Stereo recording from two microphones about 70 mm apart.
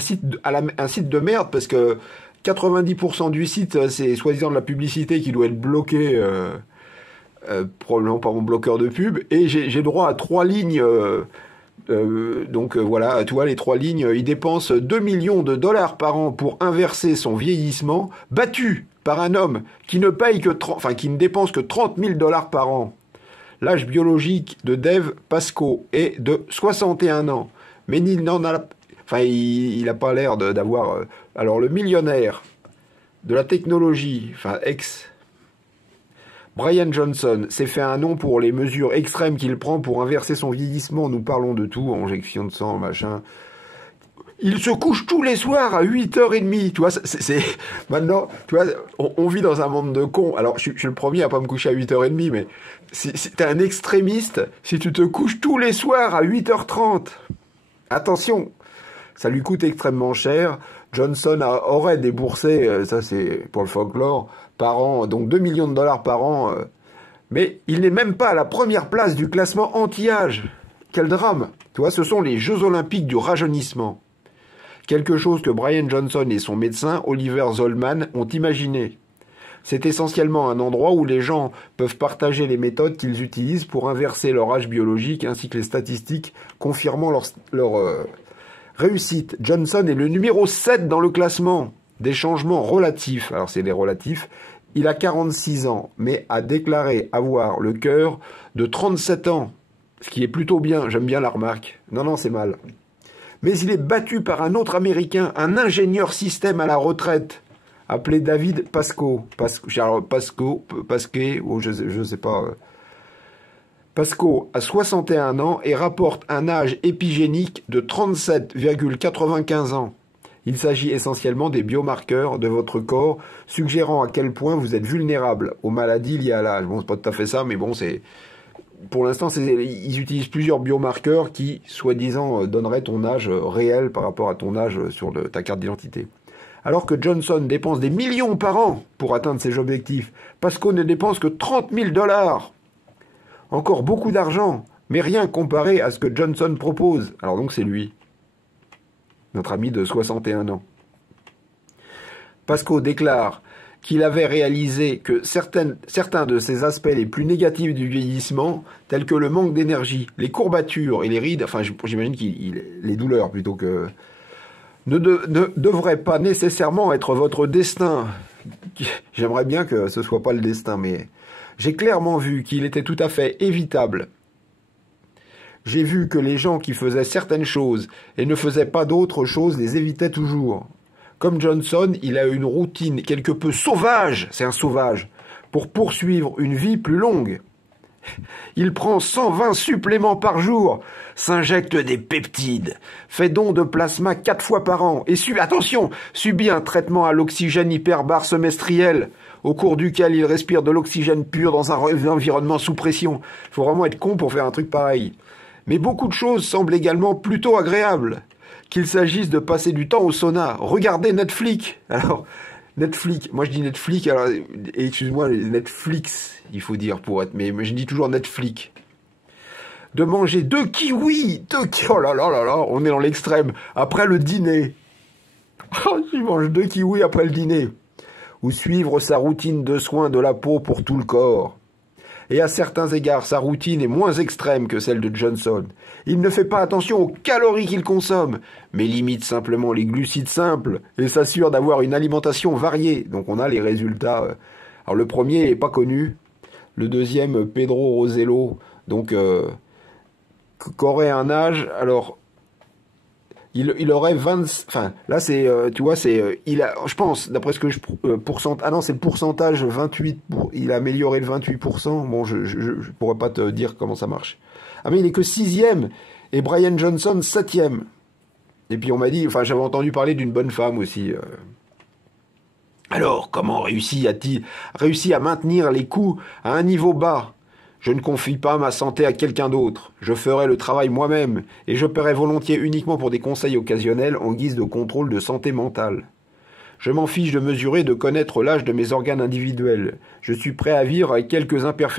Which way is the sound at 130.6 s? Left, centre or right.
Right.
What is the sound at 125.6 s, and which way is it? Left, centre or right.
Speech, left.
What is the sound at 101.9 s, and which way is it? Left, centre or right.
Speech, left.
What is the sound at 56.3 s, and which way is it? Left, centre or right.
Speech, left.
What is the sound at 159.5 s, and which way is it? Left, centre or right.
Speech, left.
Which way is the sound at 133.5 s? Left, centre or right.
Left.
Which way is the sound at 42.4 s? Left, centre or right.
Left.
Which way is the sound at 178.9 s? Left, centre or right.
Left.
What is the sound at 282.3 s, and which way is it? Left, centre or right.
Speech, centre.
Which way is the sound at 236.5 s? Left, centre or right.
Left.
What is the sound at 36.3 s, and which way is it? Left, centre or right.
Speech, left.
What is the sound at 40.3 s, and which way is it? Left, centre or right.
Speech, left.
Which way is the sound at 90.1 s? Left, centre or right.
Centre.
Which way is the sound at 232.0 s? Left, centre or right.
Left.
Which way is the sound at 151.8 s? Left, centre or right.
Left.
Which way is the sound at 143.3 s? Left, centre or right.
Left.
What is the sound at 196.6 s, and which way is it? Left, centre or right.
Speech, left.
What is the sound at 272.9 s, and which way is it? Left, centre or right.
Speech, centre.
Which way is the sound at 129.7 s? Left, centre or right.
Left.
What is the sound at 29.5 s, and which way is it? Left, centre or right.
Speech, centre.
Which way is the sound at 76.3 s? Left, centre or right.
Centre.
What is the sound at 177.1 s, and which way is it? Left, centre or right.
Speech, centre.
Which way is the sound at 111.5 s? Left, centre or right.
Left.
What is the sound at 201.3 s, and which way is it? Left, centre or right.
Speech, left.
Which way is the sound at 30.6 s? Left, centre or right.
Left.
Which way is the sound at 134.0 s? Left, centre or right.
Left.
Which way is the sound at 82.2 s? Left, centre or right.
Left.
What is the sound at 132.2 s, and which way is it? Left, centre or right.
Speech, left.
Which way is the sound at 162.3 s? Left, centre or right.
Left.